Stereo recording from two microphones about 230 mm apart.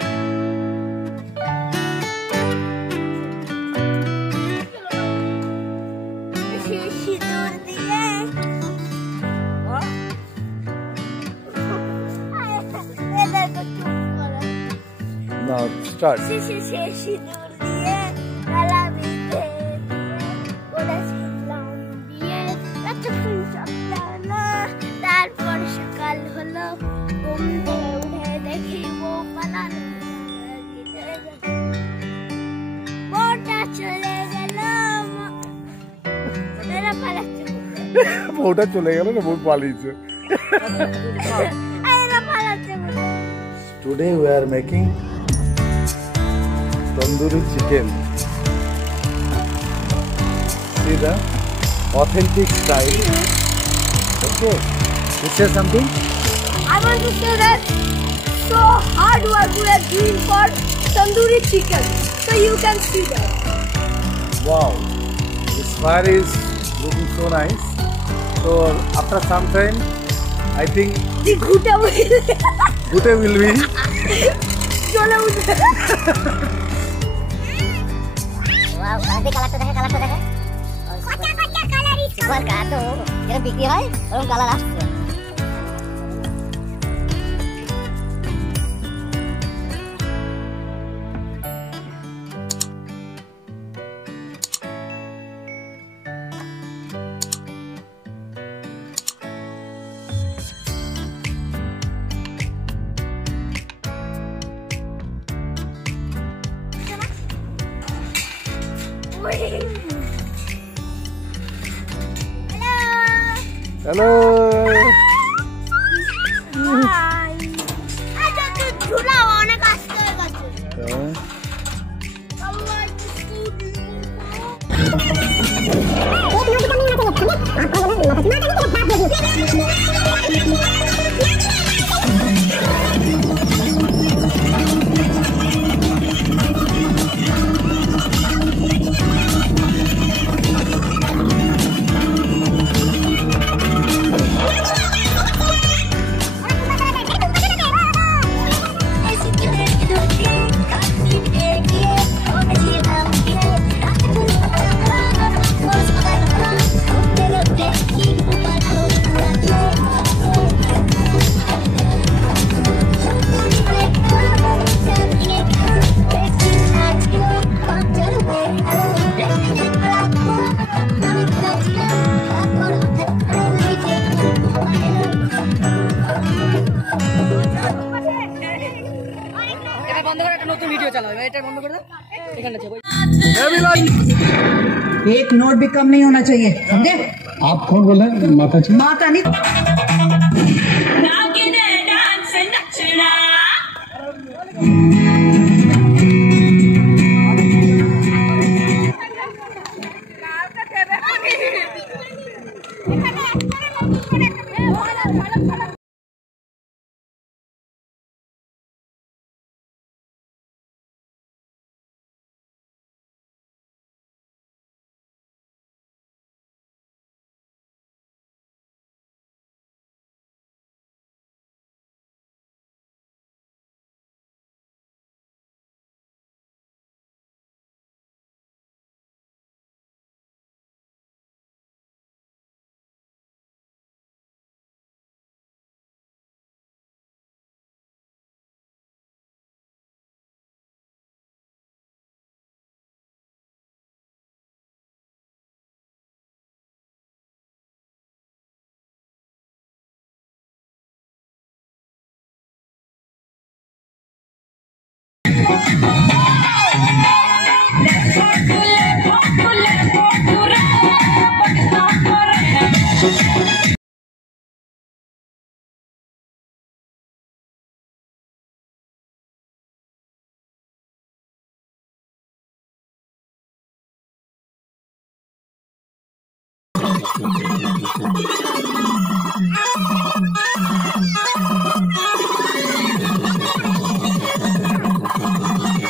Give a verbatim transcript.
Now start. सिंदूर दिए, काला भी दे दिए, बोला सिंदूर दिए, रतन चपलाना, तारपर सकाल हलो, घूमते उठे देखी वो पला बोटा चले गया, मेरा पला चले। बोटा चले गया ना बहुत पाली से। Today we are making tandoori chicken. See the authentic style. Okay. You say something? I want to say that so hard work we are doing for tandoori chicken. So you can see that. Wow. This fire is looking so nice. So after some time, I think the ghuta will ghuta will be. चलो उधर। वाह, आधे colour तो देखे, colour तो देखे। कोचा कोचा colour इसका। Colour का तो ये बिक्री है और हम कलर लास्ट है। Hello. Hi. Aja tu झूला वाने का स्टोर करते। Allah एक नोट भी कम नहीं होना चाहिए, समझे? आप कौन बोल रहे हैं? माता जी। माता नहीं।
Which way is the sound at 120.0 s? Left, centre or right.
Left.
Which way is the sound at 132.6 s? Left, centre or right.
Centre.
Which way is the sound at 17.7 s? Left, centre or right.
Centre.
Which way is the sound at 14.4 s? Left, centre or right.
Centre.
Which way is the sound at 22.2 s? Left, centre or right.
Centre.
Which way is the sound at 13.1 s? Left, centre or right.
Centre.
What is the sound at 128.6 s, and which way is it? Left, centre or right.
Music, centre.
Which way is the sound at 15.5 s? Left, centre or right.
Centre.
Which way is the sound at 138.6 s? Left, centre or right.
Centre.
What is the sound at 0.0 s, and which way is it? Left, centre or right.
Music, centre.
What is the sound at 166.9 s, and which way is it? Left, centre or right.
Music, centre.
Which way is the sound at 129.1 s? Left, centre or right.
Centre.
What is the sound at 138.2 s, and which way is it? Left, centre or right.
Music, centre.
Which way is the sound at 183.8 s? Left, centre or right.
Left.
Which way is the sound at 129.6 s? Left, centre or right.
Centre.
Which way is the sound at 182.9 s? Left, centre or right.
Left.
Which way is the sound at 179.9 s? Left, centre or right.
Right.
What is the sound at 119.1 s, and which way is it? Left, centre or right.
Music, centre.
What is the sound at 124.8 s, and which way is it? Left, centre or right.
Music, centre.